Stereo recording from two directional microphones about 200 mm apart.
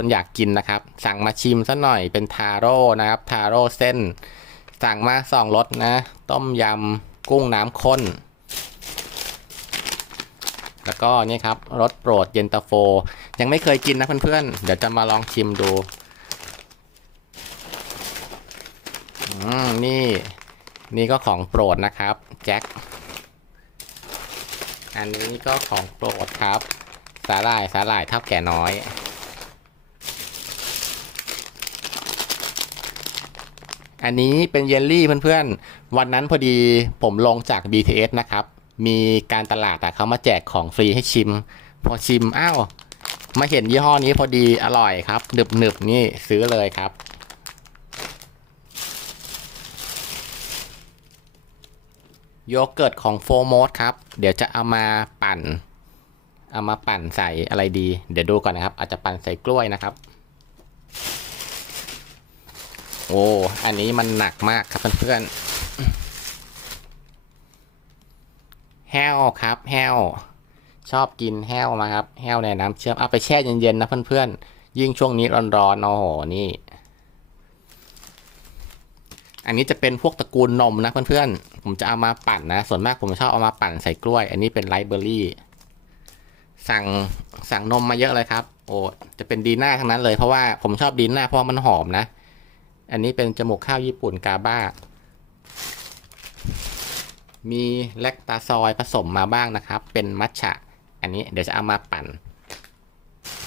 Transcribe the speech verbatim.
อยากกินนะครับสั่งมาชิมซะหน่อยเป็นทาโร่นะครับทาโร่เส้นสั่งมาสองรสนะต้มยำกุ้งน้ำข้นแล้วก็นี่ครับรสโปรดเย็นตาโฟยังไม่เคยกินนะเพื่อนๆเดี๋ยวจะมาลองชิมดูอืมนี่นี่ก็ของโปรดนะครับแจ็คอันนี้ก็ของโปรดครับสาหร่ายสาหร่ายเท่าแก่น้อยอันนี้เป็นเยลลี่เพื่อนๆวันนั้นพอดีผมลงจาก บี ที เอส นะครับมีการตลาดแต่เขามาแจกของฟรีให้ชิมพอชิมอ้าวมาเห็นยี่ห้อนี้พอดีอร่อยครับหนึบหนึบนี่ซื้อเลยครับโยเกิร์ตของโฟร์โมสครับเดี๋ยวจะเอามาปั่นเอามาปั่นใส่อะไรดีเดี๋ยวดูก่อนนะครับอาจจะปั่นใส่กล้วยนะครับโอ้อันนี้มันหนักมากครับเพื่อนๆแห้วครับแห้วชอบกินแห้วมาครับแห้วในน้ำเชื่อมเอาไปแช่เย็นๆนะเพื่อนๆยิ่งช่วงนี้ร้อนๆโอ้โหนี่อันนี้จะเป็นพวกตระกูลนมนะเพื่อนๆผมจะเอามาปั่นนะส่วนมากผมชอบเอามาปั่นใส่กล้วยอันนี้เป็นไลฟ์เบอร์รี่สั่งสั่งนมมาเยอะเลยครับโอ้จะเป็นดีน่าทั้งนั้นเลยเพราะว่าผมชอบดีน่าเพราะมันหอมนะอันนี้เป็นจมูกข้าวญี่ปุ่นกาบ้ามีแลคตาซอยผสมมาบ้างนะครับเป็นมัทฉะอันนี้เดี๋ยวจะเอามาปั่น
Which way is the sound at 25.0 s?
50° left (ahead or behind).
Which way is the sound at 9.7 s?
40° left (ahead or behind).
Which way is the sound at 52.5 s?
35° left (ahead or behind).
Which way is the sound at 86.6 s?
45° left (ahead or behind).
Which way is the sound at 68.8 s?
45° left (ahead or behind).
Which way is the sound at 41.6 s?
50° left (ahead or behind).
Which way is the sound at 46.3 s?
35° left (ahead or behind).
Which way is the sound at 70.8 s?
25° left (ahead or behind).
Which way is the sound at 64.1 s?
45° left (ahead or behind).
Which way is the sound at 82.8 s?
40° left (ahead or behind).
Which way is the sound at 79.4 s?
50° left (ahead or behind).